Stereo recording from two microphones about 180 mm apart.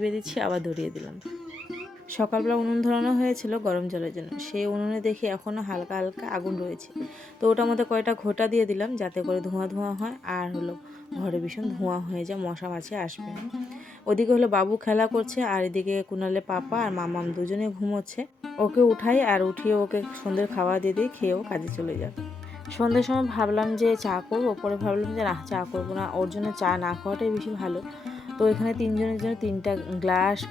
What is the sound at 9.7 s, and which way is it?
Speech, 20° right (ahead or behind).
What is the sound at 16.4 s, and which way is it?
Speech, 5° left (ahead or behind).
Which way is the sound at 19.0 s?
10° left (ahead or behind).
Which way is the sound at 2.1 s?
10° left (ahead or behind).